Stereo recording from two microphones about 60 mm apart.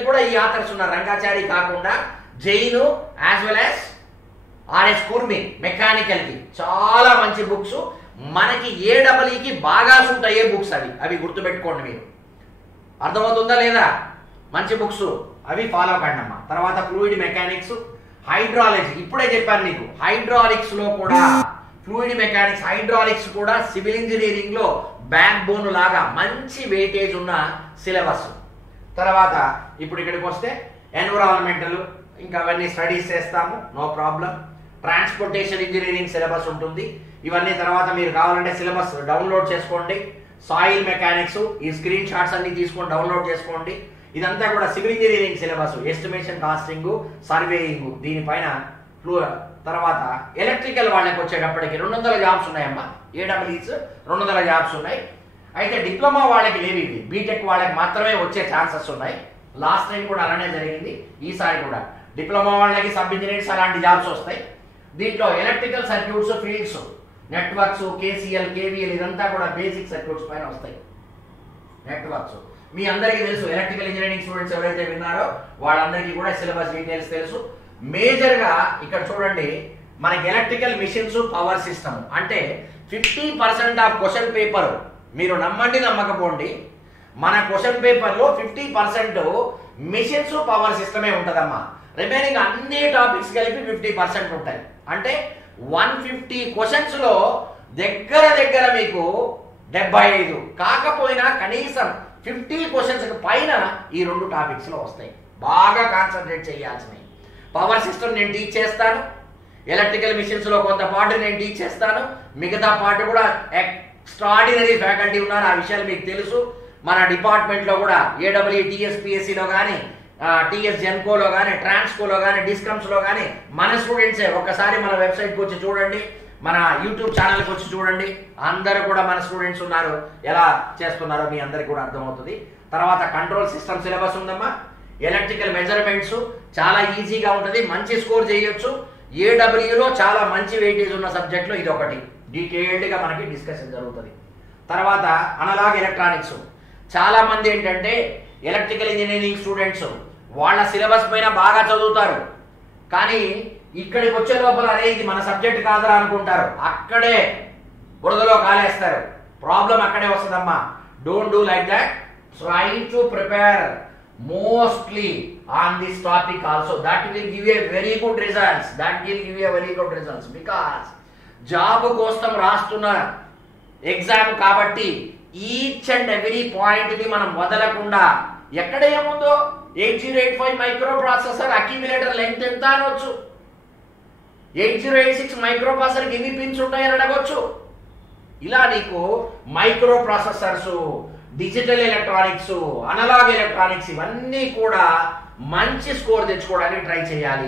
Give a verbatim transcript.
కూడా ఈ ఆథర్స్ ఉన్నారు. రంగాచారి కాకుండా Jain as well as RS Kurmi mechanical కి చాలా మంచి బుక్స్. మనకి ఏడబ్ల్యూకి బాగా సూట్ అయ్యే బుక్స్ అవి అవి గుర్తుపెట్టుకోండి మీరు. అర్థమవుతుందా లేదా? మంచి బుక్స్ అవి ఫాలో కండి అమ్మా. తర్వాత ఫ్లూయిడ్ మెకానిక్స్, హైడ్రాలజీ ఇప్పుడే చెప్పాను నీకు. హైడ్రాలిక్స్ లో కూడా ఫ్లూయిడ్ మెకానిక్స్, హైడ్రాలిక్స్ కూడా సివిల్ ఇంజనీరింగ్ లో బ్యాక్ బోన్ లాగా మంచి వెయిటేజ్ ఉన్న సిలబస్. తర్వాత ఇప్పుడు ఇక్కడికి వస్తే ఎన్విరాన్మెంటల్ ఇంకా అవన్నీ స్టడీస్ చేస్తాము, no problem. Transportation engineering syllabus ఉంటుంది. ఇవన్నీ తర్వాత మీరు కావాలంటే సిలబస్ డౌన్లోడ్ చేసుకోండి. సాయిల్ మెకానిక్స్ ఈ స్క్రీన్ షాట్స్ అన్ని తీసుకొని డౌన్లోడ్ చేసుకోండి. ఇదంతా కూడా civil engineering syllabus, estimation casting, surveying దీనిపైన. తర్వాత ఎలక్ట్రికల్ వాళ్ళకి వచ్చేటప్పటికి రెండు వందల జాబ్స్ ఉన్నాయమ్మా. ఏడబ్ల్యూస్ రెండు వందల జాబ్స్ ఉన్నాయి. అయితే డిప్లొమా వాళ్ళకి లేవి, బీటెక్ వాళ్ళకి మాత్రమే వచ్చే ఛాన్సెస్ ఉన్నాయి. లాస్ట్ టైం కూడా అలానే జరిగింది, ఈసారి కూడా డిప్లొమా వాళ్ళకి సబ్ ఇంజనీర్స్ అలాంటి జాబ్స్ వస్తాయి. దీంట్లో electrical circuits, fields, networks, KCL, KVL ఇదంతా కూడా బేసిక్ సర్క్యూట్స్ పైన వస్తాయి. నెట్వర్క్స్ మీ అందరికీ తెలుసు. ఎలక్ట్రికల్ ఇంజనీరింగ్ స్టూడెంట్స్ ఎవరైతే విన్నారో వాళ్ళందరికీ కూడా సిలబస్ డీటెయిల్స్ తెలుసు. మేజర్ గా ఇక్కడ చూడండి, మనకి ఎలక్ట్రికల్ మిషన్స్, పవర్ సిస్టమ్ అంటే fifty percent of question paper, మీరు నమ్మండి నమ్మకపోండి, మన క్వశ్చన్ పేపర్ లో fifty percent machines, power సిస్టమే ఉంటదమ్మా. Remaining అన్ని టాపిక్స్ కలిపి ఫిఫ్టీ పర్సెంట్ ఉంటాయి. అంటే వన్ ఫిఫ్టీ క్వశ్చన్స్ లో దగ్గర దగ్గర మీకు డెబ్బై ఐదు కాకపోయినా కనీసం ఫిఫ్టీ క్వశ్చన్స్ పైన ఈ రెండు టాపిక్స్ లో వస్తాయి. బాగా కాన్సన్ట్రేట్ చేయాల్సినవి. పవర్ సిస్టమ్ నేను టీచ్ చేస్తాను, ఎలక్ట్రికల్ మిషన్స్ లో కొంత పార్ట్ నేను టీచ్ చేస్తాను, మిగతా పార్ట్ కూడా ఎక్స్ట్రాడినరీ ఫ్యాకల్టీ ఉన్నారు, ఆ విషయాలు మీకు తెలుసు. మన డిపార్ట్మెంట్ లో కూడా ఏడబ్ల్యూ టీఎస్పిఎస్సిలో కానీ, టీఎస్ జెన్కోలో కానీ, ట్రాన్స్కోలో కానీ, డిస్కమ్స్ లో కానీ మన స్టూడెంట్సే. ఒక్కసారి మన వెబ్సైట్కి వచ్చి చూడండి, మన యూట్యూబ్ ఛానల్కి వచ్చి చూడండి, అందరూ కూడా మన స్టూడెంట్స్ ఉన్నారు. ఎలా చేస్తున్నారో మీ అందరికి కూడా అర్థమవుతుంది. తర్వాత కంట్రోల్ సిస్టమ్ సిలబస్ ఉందమ్మా. ఎలక్ట్రికల్ మెజర్మెంట్స్ చాలా ఈజీగా ఉంటుంది, మంచి స్కోర్ చేయొచ్చు. ఏడబ్ల్యూలో చాలా మంచి వెయిటేజ్ ఉన్న సబ్జెక్ట్లో ఇది ఒకటి. డీటెయిల్డ్గా మనకి డిస్కషన్ జరుగుతుంది. తర్వాత అనలాగ్ ఎలక్ట్రానిక్స్. చాలా మంది ఏంటంటే ఎలక్ట్రికల్ ఇంజనీరింగ్ స్టూడెంట్స్ వాళ్ళ సిలబస్ పైన బాగా చదువుతారు, కానీ ఇక్కడికి వచ్చే లోపల అరే ఇది మన సబ్జెక్ట్ కాదురా అనుకుంటారు, అక్కడే బురదలో కాలేస్తారు. ప్రాబ్లం అక్కడే వస్తుందమ్మా. Don't do like that. Try to prepare mostly on this topic also. That will give you a very good results. That will give you a very good results because job కోసం రాస్తున్న exam కాబట్టి each and every point ని మనం వదలకుండా, ఎక్కడ ఏముందో eight zero eight five micro processor accumulator length ఎంత అనొచ్చు, eight zero eight six micro processor ఎన్ని పిన్స్ ఉంటాయని అడగొచ్చు. ఇలా నీకు micro processors, digital electronics, analogue electronics ఇవన్నీ కూడా మంచి స్కోర్ తెచ్చుకోవడానికి ట్రై చేయాలి.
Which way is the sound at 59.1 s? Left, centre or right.
Left.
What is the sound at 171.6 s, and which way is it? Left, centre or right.
A man's voice, centre.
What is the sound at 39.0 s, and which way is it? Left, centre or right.
A man's voice, centre.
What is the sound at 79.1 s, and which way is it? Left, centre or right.
Speech, centre.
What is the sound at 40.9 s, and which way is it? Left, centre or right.
Speech, centre.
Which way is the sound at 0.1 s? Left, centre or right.
Centre.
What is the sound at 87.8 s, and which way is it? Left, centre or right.
A man's voice, centre.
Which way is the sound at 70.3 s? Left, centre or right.
Centre.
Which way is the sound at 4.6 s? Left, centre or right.
Left.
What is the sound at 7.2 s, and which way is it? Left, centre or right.
A man's voice, centre.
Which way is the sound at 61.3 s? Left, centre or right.
Centre.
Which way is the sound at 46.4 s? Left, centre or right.
Centre.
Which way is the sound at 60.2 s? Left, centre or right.
Left.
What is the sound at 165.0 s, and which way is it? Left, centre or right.
A man's voice, left.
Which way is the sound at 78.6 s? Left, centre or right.
Left.